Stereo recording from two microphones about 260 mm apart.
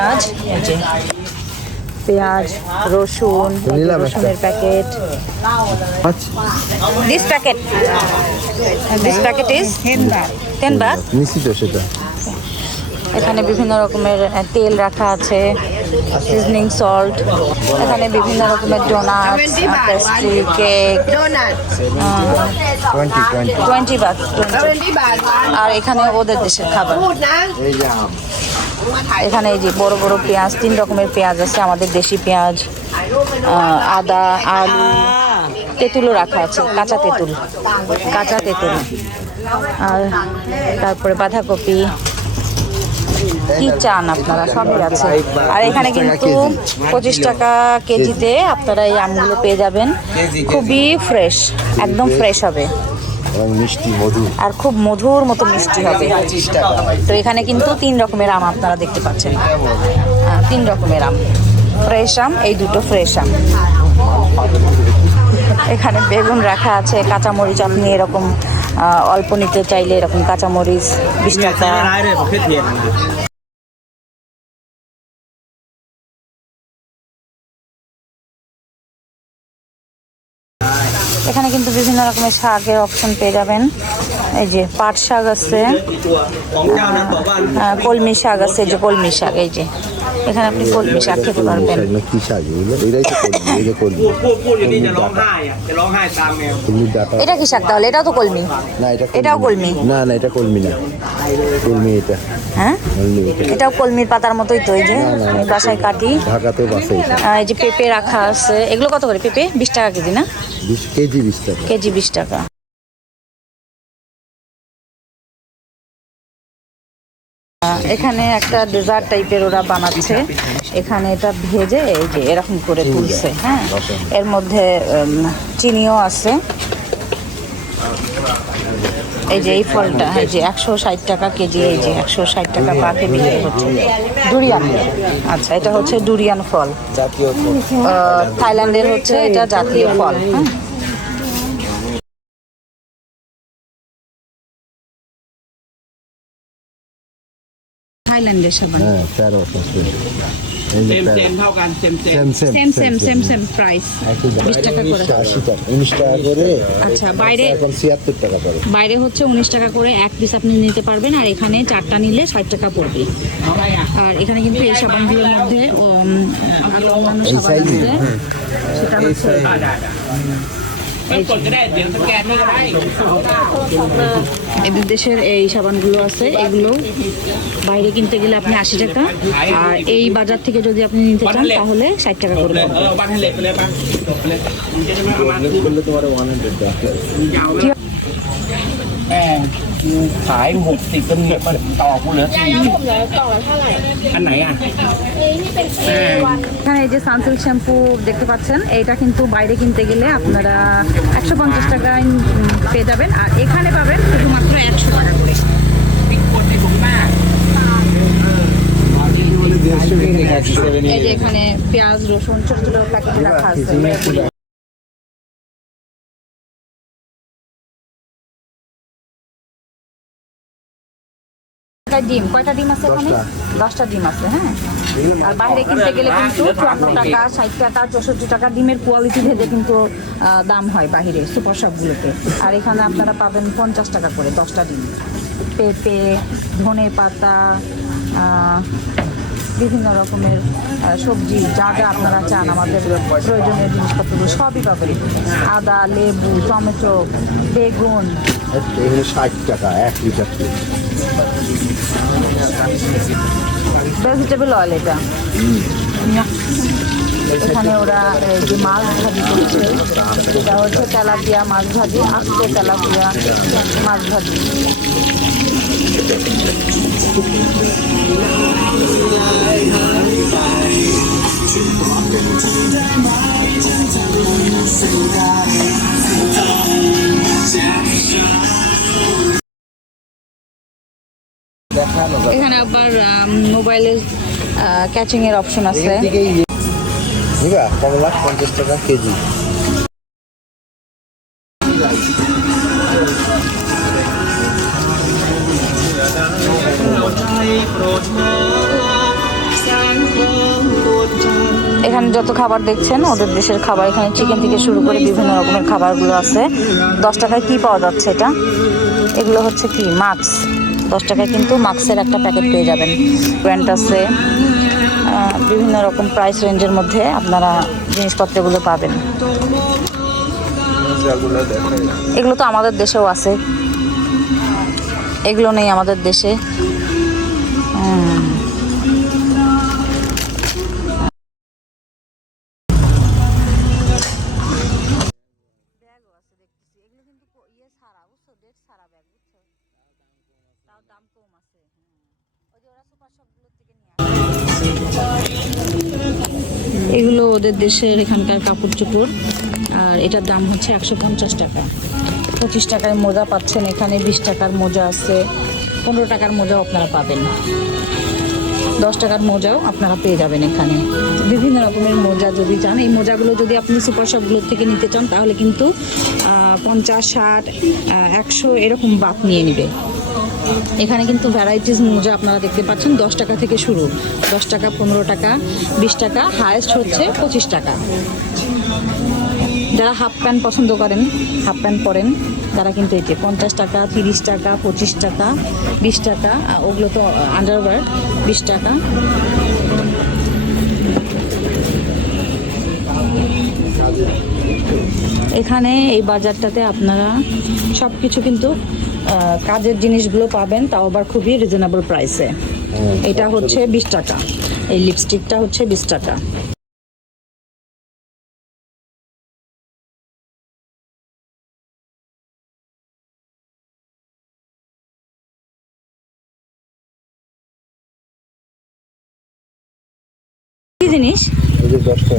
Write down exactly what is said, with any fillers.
আজ এই যে পেঁয়াজ, রসুন, রসুনের packet. This packet. This packet is ten baht. নিচে তো সেটা। এখানে বিভিন্ন রকমের তেল রাখা আছে, সিজনিং সল্ট। এখানে বিভিন্ন রকমের donut, pastry, cake. Twenty but. আর এখানে ওদের দেশের খাবার। এখানে এই যে বড় বড় পেঁয়াজ, তিন রকমের পেঁয়াজ আছে। আমাদের দেশি পেঁয়াজ, আদা, আলু, তেঁতুলও রাখা আছে, কাঁচা তেঁতুল কাঁচা তেঁতুল আর তারপরে বাঁধাকপি। কি চান আপনারা, সবই আছে। আর এখানে কিন্তু পঁচিশ টাকা কেজিতে আপনারা এই আমগুলো পেয়ে যাবেন। খুবই ফ্রেশ, একদম ফ্রেশ হবে মিষ্টি, মধুর, আর খুব মধুর মতো মিষ্টি হবে। তো এখানে কিন্তু তিন রকমের আম আপনারা দেখতে পাচ্ছেন, তিন রকমের আম। ফ্রেশ আম, এই দুটো ফ্রেশ আম। এখানে বেগুন রাখা আছে, কাঁচামরিচ আপনি এরকম অল্প নিতে চাইলে এরকম কাঁচামরিচ বিশ টাকা। এখানে কিন্তু বিভিন্ন রকমের শাকের অপশন পেয়ে যাবেন। এই যে পাট শাক আছে, কলমি শাক আছে, যে কলমি শাক। এই যে এখানে আপনি কলমি শাক খেতে পারবেন। এটা কি শাক তাহলে? এটাও তো কলমি। এটাও কলমি না, না এটা কলমি না, কলমি এটা। হ্যাঁ এটাও কলমির পাতার মতোই তো। এই যে বাসায় কাটি, ঢাকাতে বাসায়। এই যে পেঁপে রাখা আছে। এগুলো কত করে পেঁপে? বিশ টাকা কেজি না? কেজি বিশ টাকা। কেজি বিশ টাকা। এখানে একটা ডেজার্ট টাইপের ওরা বানাচ্ছে। এখানে এটা ভেজে এই যে এরকম করে তুলছে। হ্যাঁ এর মধ্যে চিনিও আছে। এই যে এই ফলটা, এই যে একশো ষাট টাকা কেজি। এই যে একশো ষাট টাকা পাকে বিক্রি হচ্ছে। ডুরিয়ান, আচ্ছা এটা হচ্ছে ডুরিয়ান ফল, থাইল্যান্ডের হচ্ছে এটা জাতীয় ফল। হ্যাঁ থাইল্যান্ডের সবাই বাইরে হচ্ছে উনিশ টাকা করে এক পিস আপনি নিতে পারবেন। আর এখানে চারটা নিলে ষাট টাকা পড়বে। আর এখানে কিন্তু এই সাবানগুলোর মধ্যে সেটা হচ্ছে এদের দেশের এই সাবানগুলো আছে। এগুলো বাইরে কিনতে গেলে আপনি আশি টাকা, আর এই বাজার থেকে যদি আপনি নিতে চান তাহলে ষাট টাকা করে।ขายหกสิบก็มีต่อกูเหลือสี่อันไหนอ่ะএখানে এই যে সানসিল্ক শ্যাম্পু দেখতে পাচ্ছেন, এটা কিন্তু বাইরে কিনতে গেলে আপনারা একশো পঞ্চাশ টাকায় পেয়ে যাবেন। আর এখানে পাবেন শুধুমাত্র একশো টাকা করে। এই যে এখানে পেঁয়াজ, রসুন ছোট ছোট প্যাকেটে রাখা আছে। ডিম কয়টা ডিম আছে এখানে? দশটা ডিম আছে। হ্যাঁ, আর বাইরে কিনতে গেলে কিন্তু চুয়ান্ন টাকা, ষাট টাকা, চৌষট্টি টাকা ডিমের কোয়ালিটি ভেদে কিন্তু দাম হয় বাইরে সুপার শপগুলোতে। আর এখানে আপনারা পাবেন পঞ্চাশ টাকা করে দশটা ডিম। পেঁপে, ধনে পাতা, বিভিন্ন রকমের সবজি, যা যা আপনারা চান আমাদের প্রয়োজনীয় জিনিসপত্রগুলো সবই পাবেন। আদা, লেবু, টমেটো, বেগুন। ষাট টাকা এক লিটার। ভেজিটেবল অয়েল এটা। এখানে ওরা যে মাছ ভাজি করছে, এটা হচ্ছে তেলাপিয়া মাছ ভাজি, আস্তে তেলাপিয়া মাছ ভাজি। এখানে আবার মোবাইলের ক্যাচিং এর অপশন আছে। কমলা পঞ্চাশ টাকা কেজি। এখানে যত খাবার দেখছেন ওদের দেশের খাবার। এখানে চিকেন থেকে শুরু করে বিভিন্ন রকমের খাবারগুলো আছে। দশ টাকায় কি পাওয়া যাচ্ছে এটা? এগুলো হচ্ছে কি মাস্ক। দশ টাকায় কিন্তু মাস্কের একটা প্যাকেট পেয়ে যাবেন। ব্র্যান্ড আছে, বিভিন্ন রকম প্রাইস রেঞ্জের মধ্যে আপনারা জিনিসপত্রগুলো পাবেন। এগুলো তো আমাদের দেশেও আছে, এগুলো নেই আমাদের দেশে। এগুলো ওদের দেশের এখানকার কাপড় চোপড়, আর এটার দাম হচ্ছে একশো পঞ্চাশ টাকা। পঁচিশ টাকায় মোজা পাচ্ছেন এখানে, বিশ টাকার মোজা আছে, পনেরো টাকার মোজাও আপনারা পাবেন, দশ টাকার মোজাও আপনারা পেয়ে যাবেন এখানে। বিভিন্ন রকমের মোজা যদি চান, এই মোজাগুলো যদি আপনি সুপার শপগুলোর থেকে নিতে চান তাহলে কিন্তু পঞ্চাশ, ষাট, একশো এরকম বাদ নিয়ে নেবে। এখানে কিন্তু ভ্যারাইটিস মোজা আপনারা দেখতে পাচ্ছেন, দশ টাকা থেকে শুরু, দশ টাকা, পনেরো টাকা, বিশ টাকা, হায়েস্ট হচ্ছে পঁচিশ টাকা। যারা হাফ প্যান্ট পছন্দ করেন, হাফ প্যান্ট পরেন, তারা কিন্তু এই যে পঞ্চাশ টাকা, তিরিশ টাকা, পঁচিশ টাকা, বিশ টাকা, ওগুলো তো আন্ডারওয়্যার, বিশ টাকা। এখানে এই বাজারটাতে আপনারা সব কিছু কিন্তু কাজের জিনিসগুলো পাবেন, তাও আবার খুবই রিজনেবল প্রাইসে। এটা হচ্ছে বিশ টাকা, এই লিপস্টিকটা হচ্ছে বিশ টাকা। কি জিনিস?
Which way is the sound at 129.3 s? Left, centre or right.
Centre.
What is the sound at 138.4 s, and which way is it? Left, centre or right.
Speech, centre.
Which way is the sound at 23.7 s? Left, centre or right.
Centre.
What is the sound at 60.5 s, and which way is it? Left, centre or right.
Speech, centre.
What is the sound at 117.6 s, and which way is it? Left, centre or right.
Speech, centre.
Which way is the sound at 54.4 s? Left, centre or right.
Centre.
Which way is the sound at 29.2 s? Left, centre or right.
Centre.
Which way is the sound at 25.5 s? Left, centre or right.
Centre.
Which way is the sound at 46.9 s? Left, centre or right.
Centre.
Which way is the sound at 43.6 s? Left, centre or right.
Centre.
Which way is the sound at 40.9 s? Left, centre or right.
Centre.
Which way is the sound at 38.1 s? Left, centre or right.
Centre.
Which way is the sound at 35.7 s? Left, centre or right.
Centre.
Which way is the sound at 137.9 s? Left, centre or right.
Centre.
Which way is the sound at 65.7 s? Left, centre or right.
Centre.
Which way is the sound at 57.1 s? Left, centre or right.
Centre.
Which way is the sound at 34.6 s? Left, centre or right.
Left.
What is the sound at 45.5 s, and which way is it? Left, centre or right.
Speech, centre.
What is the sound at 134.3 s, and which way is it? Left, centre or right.
Speech, centre.